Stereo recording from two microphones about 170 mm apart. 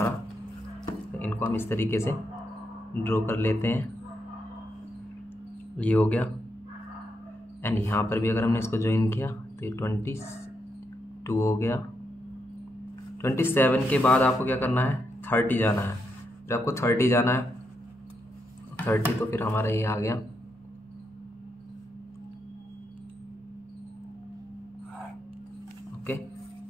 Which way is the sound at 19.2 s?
15° left (ahead or behind).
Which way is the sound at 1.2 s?
10° left (ahead or behind).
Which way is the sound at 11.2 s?
15° left (ahead or behind).